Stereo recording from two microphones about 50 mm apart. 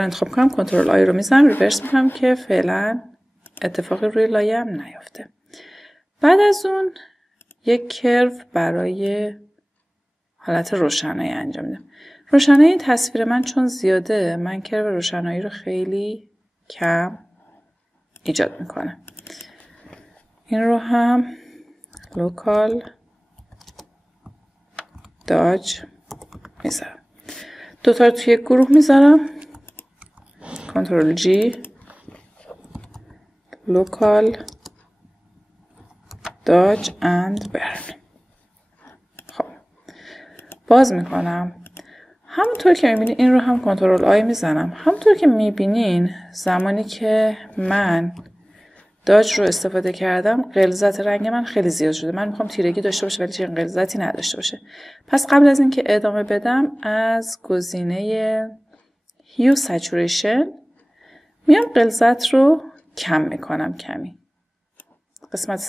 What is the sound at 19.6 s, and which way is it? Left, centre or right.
Whispering, left.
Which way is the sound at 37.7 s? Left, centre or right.
Left.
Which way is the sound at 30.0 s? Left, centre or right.
Right.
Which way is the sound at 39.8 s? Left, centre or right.
Centre.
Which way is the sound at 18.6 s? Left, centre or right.
Centre.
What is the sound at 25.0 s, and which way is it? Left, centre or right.
Computer keyboard, centre.